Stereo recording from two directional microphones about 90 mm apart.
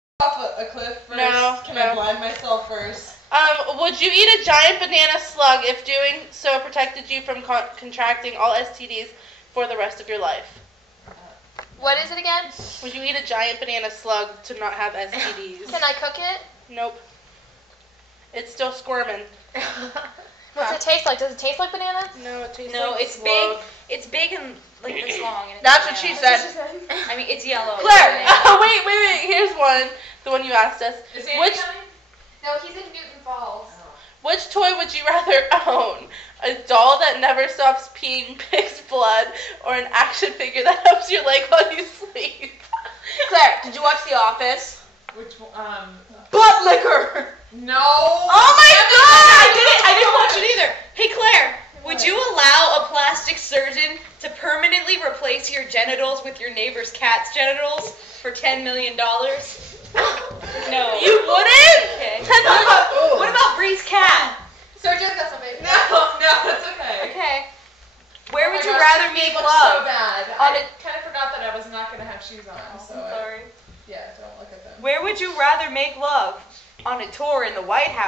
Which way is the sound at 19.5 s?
25° right (ahead or behind).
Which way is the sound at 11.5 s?
45° left (ahead or behind).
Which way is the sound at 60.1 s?
5° right (ahead or behind).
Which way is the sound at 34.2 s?
5° right (ahead or behind).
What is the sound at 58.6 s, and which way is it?
A woman's voice, 10° left (ahead or behind).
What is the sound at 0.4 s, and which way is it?
A woman's voice, 10° right (ahead or behind).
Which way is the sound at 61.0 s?
5° right (ahead or behind).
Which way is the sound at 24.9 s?
10° right (ahead or behind).